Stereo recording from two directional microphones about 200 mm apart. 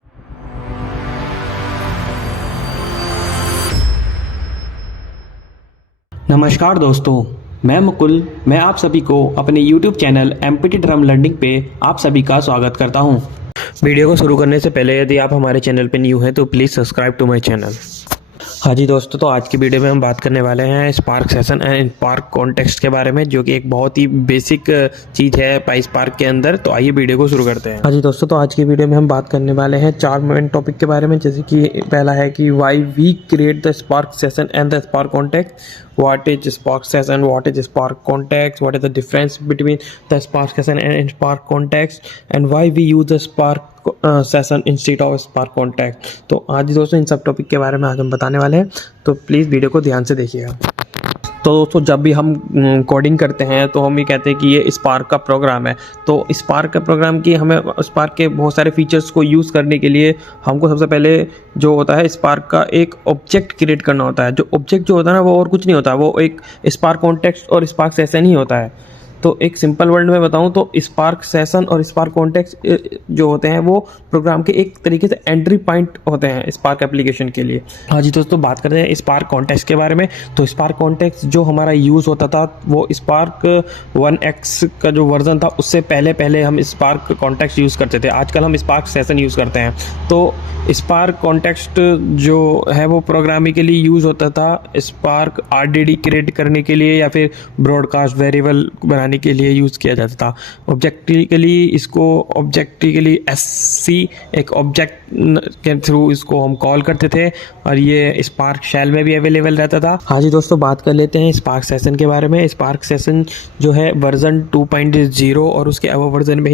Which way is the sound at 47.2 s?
10° left (ahead or behind).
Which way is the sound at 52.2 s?
20° right (ahead or behind).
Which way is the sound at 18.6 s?
30° left (ahead or behind).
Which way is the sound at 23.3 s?
45° left (ahead or behind).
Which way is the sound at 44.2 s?
30° left (ahead or behind).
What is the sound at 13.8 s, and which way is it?
Speech, 55° left (ahead or behind).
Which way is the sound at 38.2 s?
35° left (ahead or behind).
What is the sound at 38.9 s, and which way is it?
Speech, 25° left (ahead or behind).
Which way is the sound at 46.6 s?
25° left (ahead or behind).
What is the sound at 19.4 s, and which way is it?
Speech, 50° left (ahead or behind).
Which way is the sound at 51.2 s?
10° right (ahead or behind).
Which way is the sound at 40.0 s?
45° left (ahead or behind).